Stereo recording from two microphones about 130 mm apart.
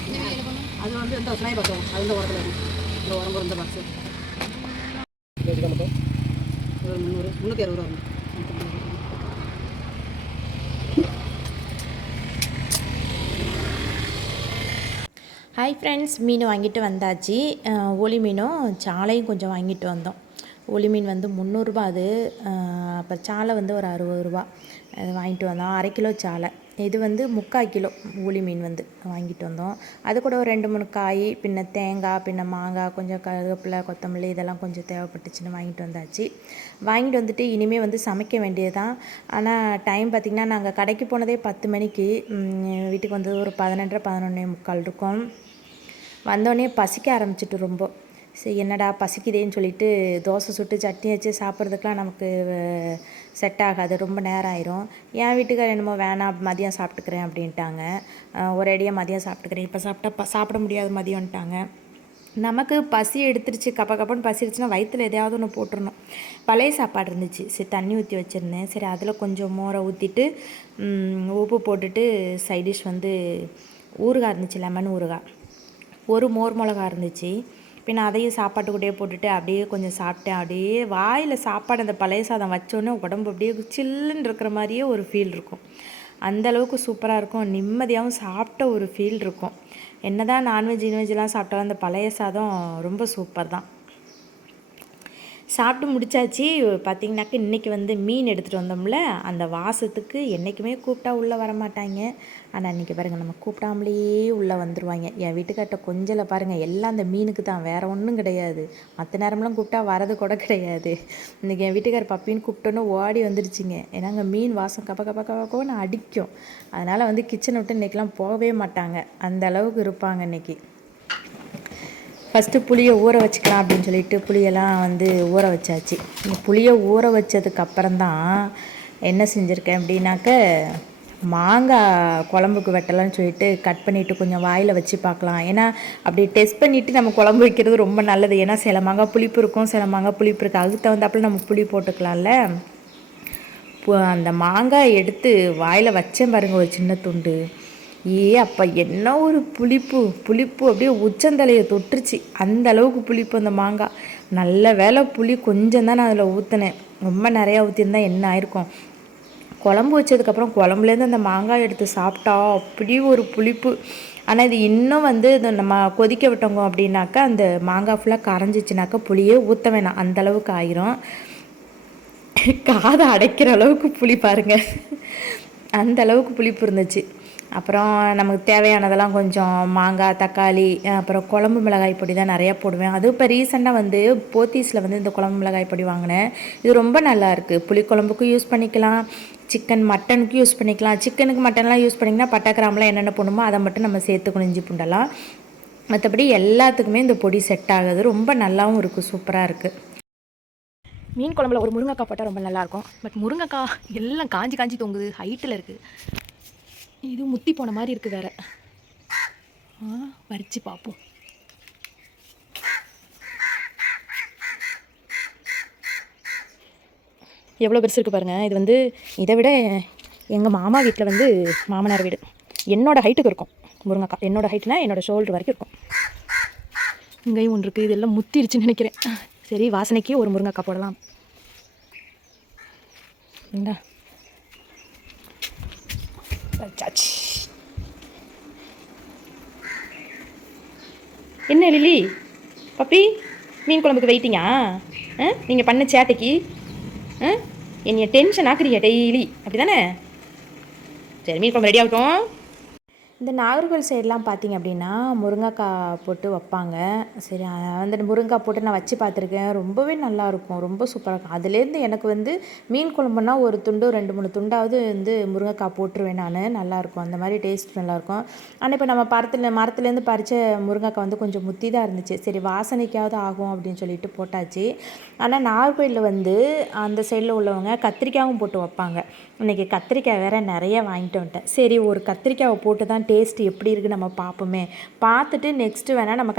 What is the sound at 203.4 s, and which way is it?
Speech, 15° left (ahead or behind).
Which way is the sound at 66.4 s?
30° right (ahead or behind).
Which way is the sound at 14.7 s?
55° right (ahead or behind).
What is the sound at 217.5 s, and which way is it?
Speech, 5° right (ahead or behind).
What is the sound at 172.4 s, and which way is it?
A woman's voice, 30° right (ahead or behind).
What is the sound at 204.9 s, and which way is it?
Speech, 25° left (ahead or behind).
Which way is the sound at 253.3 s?
30° right (ahead or behind).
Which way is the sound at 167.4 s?
25° right (ahead or behind).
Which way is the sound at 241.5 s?
10° right (ahead or behind).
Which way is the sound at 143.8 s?
25° right (ahead or behind).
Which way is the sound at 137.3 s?
20° right (ahead or behind).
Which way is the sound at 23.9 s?
55° right (ahead or behind).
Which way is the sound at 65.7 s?
40° right (ahead or behind).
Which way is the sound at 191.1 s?
30° right (ahead or behind).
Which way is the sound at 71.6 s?
30° right (ahead or behind).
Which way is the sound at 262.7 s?
30° right (ahead or behind).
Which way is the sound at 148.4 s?
35° right (ahead or behind).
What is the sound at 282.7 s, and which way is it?
A woman's voice, 25° right (ahead or behind).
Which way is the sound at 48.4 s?
35° right (ahead or behind).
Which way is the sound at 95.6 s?
25° right (ahead or behind).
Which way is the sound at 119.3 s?
40° right (ahead or behind).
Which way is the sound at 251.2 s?
Centre (ahead or behind).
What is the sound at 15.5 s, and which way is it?
A woman's voice, 60° right (ahead or behind).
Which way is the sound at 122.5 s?
40° right (ahead or behind).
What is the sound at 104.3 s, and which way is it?
A woman's voice, 40° right (ahead or behind).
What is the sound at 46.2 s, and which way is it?
A woman's voice, 35° right (ahead or behind).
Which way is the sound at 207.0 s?
Centre (ahead or behind).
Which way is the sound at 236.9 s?
70° right (ahead or behind).